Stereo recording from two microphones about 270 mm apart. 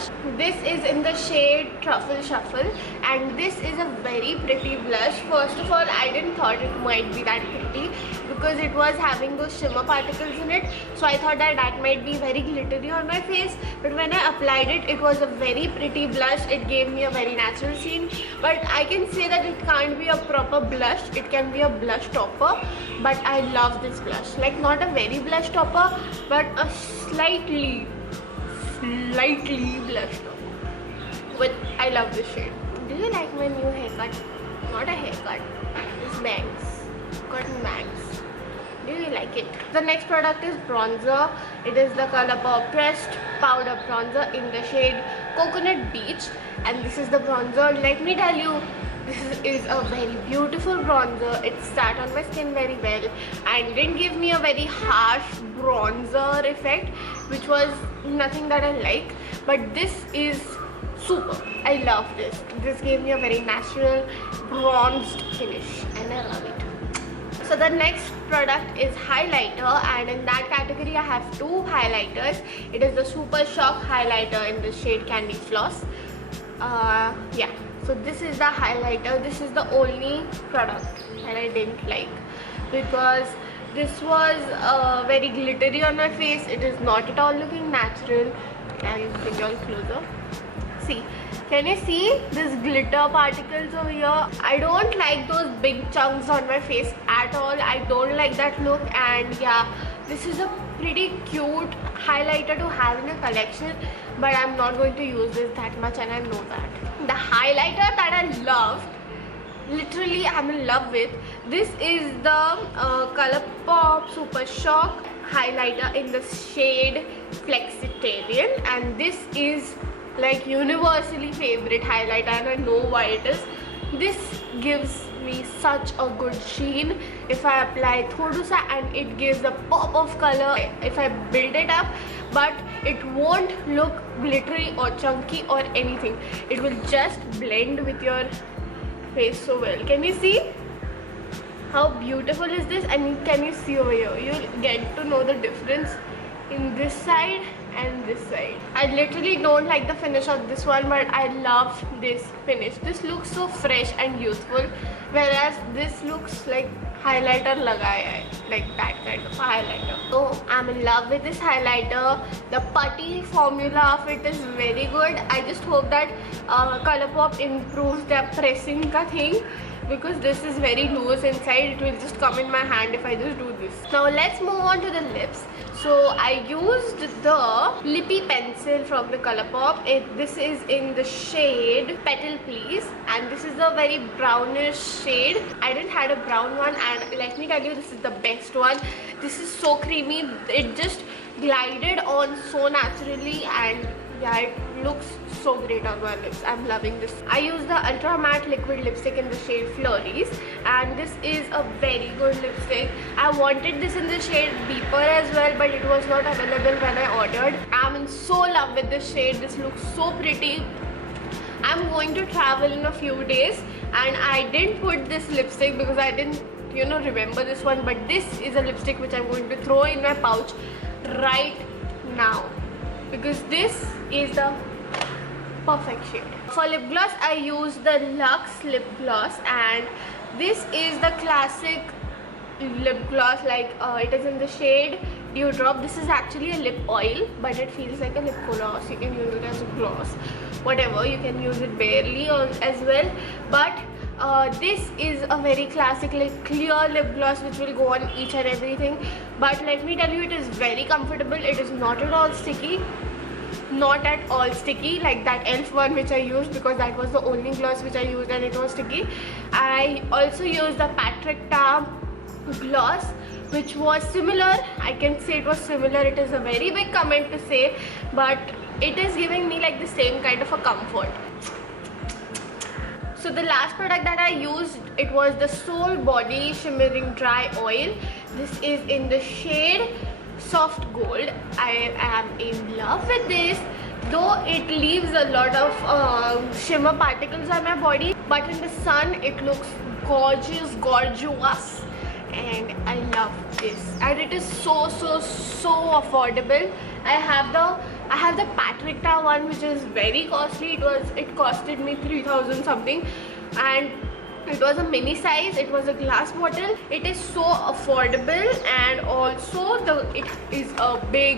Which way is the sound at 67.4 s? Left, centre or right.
Centre.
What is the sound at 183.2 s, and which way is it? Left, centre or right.
A woman's voice, centre.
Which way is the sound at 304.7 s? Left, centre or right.
Centre.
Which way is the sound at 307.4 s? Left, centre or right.
Left.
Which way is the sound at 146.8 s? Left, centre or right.
Centre.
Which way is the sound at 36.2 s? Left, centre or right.
Centre.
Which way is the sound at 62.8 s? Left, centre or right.
Centre.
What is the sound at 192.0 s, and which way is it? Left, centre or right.
A woman's voice, left.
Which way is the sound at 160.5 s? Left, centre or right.
Centre.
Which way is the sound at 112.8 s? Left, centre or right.
Centre.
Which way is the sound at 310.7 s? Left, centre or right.
Centre.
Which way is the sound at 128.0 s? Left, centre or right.
Centre.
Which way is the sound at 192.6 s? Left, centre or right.
Centre.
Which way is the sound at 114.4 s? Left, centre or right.
Centre.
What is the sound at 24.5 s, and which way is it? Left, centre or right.
A woman's voice, centre.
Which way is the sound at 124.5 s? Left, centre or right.
Centre.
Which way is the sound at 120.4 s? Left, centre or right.
Centre.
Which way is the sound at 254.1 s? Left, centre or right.
Centre.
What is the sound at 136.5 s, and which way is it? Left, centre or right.
A woman's voice, centre.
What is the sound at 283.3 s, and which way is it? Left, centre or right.
A woman's voice, centre.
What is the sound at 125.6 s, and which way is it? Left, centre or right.
A woman's voice, centre.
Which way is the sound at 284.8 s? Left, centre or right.
Centre.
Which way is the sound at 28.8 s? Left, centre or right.
Centre.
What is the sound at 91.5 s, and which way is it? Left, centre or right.
A woman's voice, centre.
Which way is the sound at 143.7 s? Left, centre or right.
Centre.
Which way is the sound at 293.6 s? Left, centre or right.
Centre.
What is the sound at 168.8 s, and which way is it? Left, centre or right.
A woman's voice, centre.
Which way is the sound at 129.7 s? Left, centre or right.
Centre.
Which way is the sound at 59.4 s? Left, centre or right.
Centre.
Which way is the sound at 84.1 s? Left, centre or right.
Centre.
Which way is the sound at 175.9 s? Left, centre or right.
Centre.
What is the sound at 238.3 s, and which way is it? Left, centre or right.
Speech, centre.